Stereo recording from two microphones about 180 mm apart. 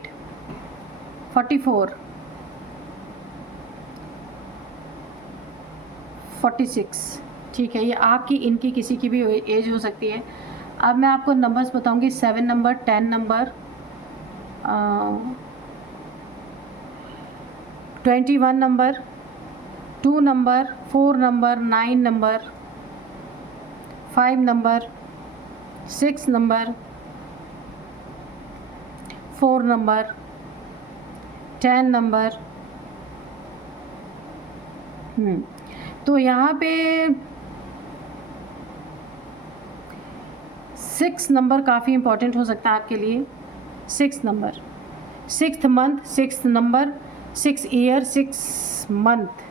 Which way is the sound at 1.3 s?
55° right (ahead or behind).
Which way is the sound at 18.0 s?
50° right (ahead or behind).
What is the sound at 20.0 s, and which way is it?
Speech, 55° right (ahead or behind).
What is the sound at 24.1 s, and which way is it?
A woman's voice, 50° right (ahead or behind).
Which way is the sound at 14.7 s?
60° right (ahead or behind).